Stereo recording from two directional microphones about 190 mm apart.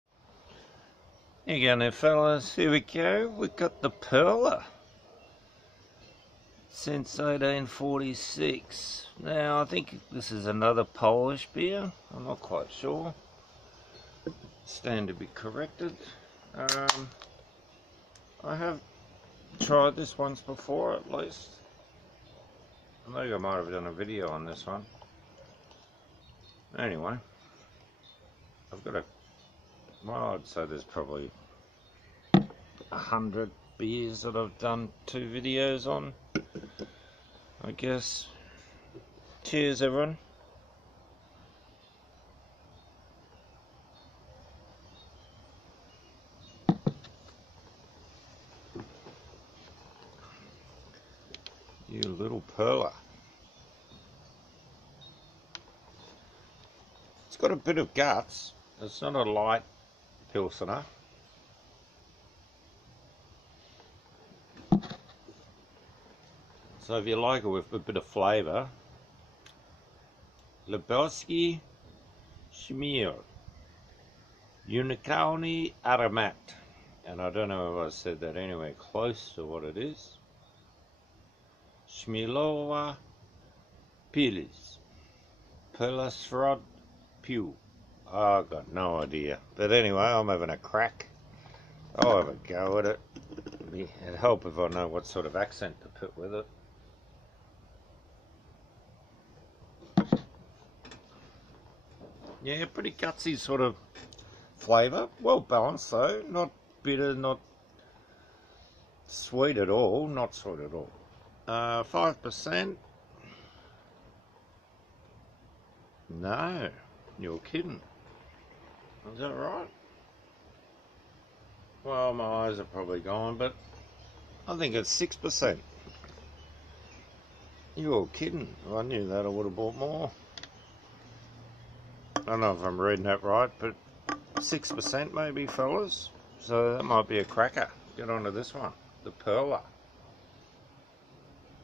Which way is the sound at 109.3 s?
15° left (ahead or behind).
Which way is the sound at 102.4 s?
10° left (ahead or behind).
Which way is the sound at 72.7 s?
Centre (ahead or behind).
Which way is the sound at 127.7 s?
15° right (ahead or behind).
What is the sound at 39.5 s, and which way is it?
Speech, 5° left (ahead or behind).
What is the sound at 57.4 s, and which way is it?
Speech, 15° right (ahead or behind).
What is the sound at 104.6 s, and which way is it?
A man's voice, 20° left (ahead or behind).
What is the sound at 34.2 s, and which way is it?
Speech, 10° left (ahead or behind).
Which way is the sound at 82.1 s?
5° right (ahead or behind).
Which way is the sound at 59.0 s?
5° right (ahead or behind).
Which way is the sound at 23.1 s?
5° right (ahead or behind).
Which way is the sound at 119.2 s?
10° left (ahead or behind).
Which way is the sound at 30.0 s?
5° right (ahead or behind).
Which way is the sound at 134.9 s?
10° right (ahead or behind).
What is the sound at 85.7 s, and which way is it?
Speech, 5° right (ahead or behind).